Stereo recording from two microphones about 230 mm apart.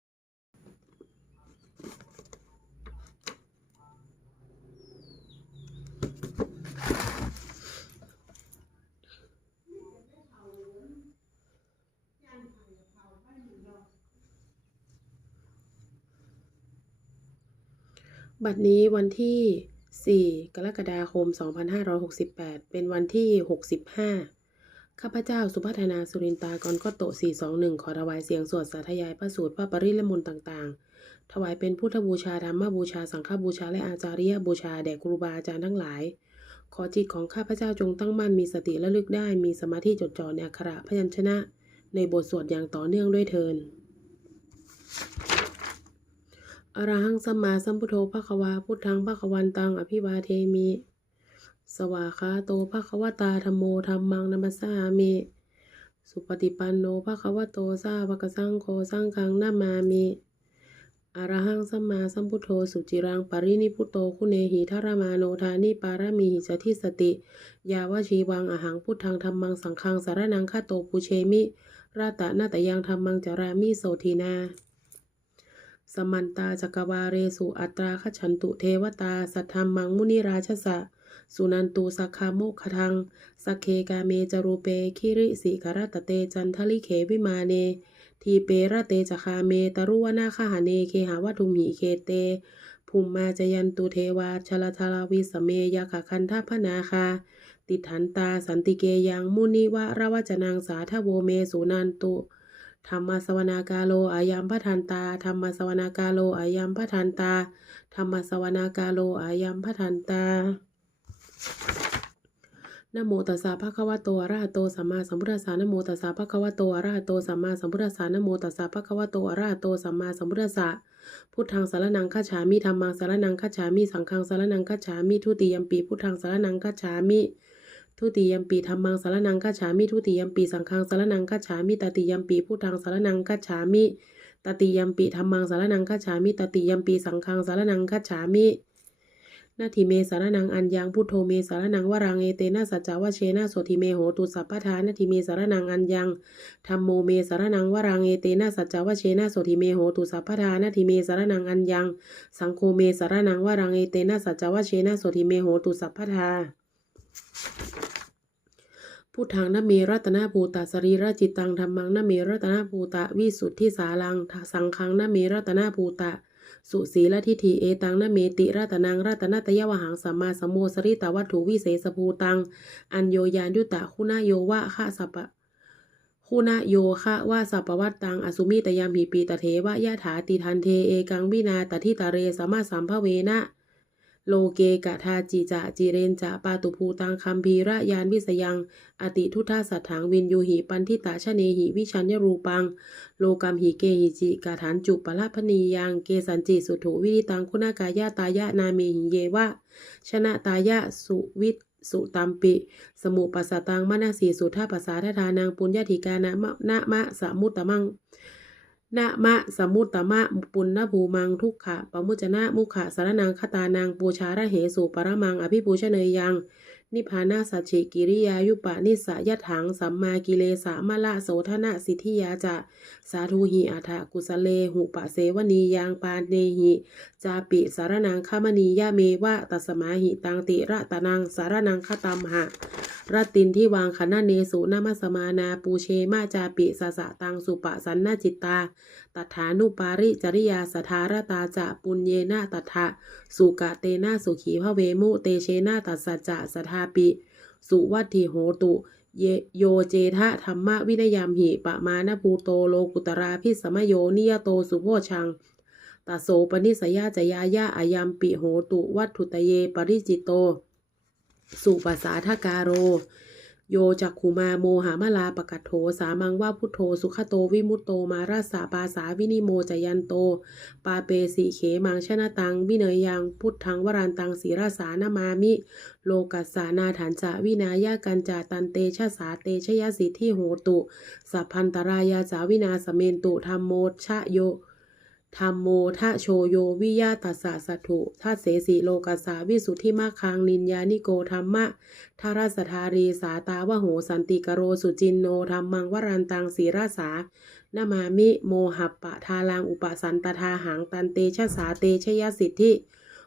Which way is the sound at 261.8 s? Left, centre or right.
Left.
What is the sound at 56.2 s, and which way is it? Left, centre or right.
Speech, left.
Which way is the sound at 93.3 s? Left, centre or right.
Left.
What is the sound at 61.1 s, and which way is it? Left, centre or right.
Speech, left.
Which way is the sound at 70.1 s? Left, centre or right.
Left.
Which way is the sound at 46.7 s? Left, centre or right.
Left.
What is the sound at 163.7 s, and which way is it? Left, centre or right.
Speech, left.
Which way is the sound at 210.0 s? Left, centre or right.
Left.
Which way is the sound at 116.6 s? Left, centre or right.
Left.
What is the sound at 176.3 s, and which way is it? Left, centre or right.
Speech, left.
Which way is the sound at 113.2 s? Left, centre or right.
Left.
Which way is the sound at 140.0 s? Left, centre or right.
Left.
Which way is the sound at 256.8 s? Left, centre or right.
Left.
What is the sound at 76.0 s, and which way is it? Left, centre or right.
A woman's voice, left.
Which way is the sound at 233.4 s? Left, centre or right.
Left.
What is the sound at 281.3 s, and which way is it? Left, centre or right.
Speech, left.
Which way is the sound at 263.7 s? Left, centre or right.
Left.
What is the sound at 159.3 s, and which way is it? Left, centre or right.
Speech, left.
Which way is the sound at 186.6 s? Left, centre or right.
Left.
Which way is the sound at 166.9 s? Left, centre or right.
Left.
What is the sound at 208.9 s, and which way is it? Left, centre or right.
Speech, left.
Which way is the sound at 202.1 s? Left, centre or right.
Left.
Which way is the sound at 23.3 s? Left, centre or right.
Left.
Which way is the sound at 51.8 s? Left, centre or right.
Left.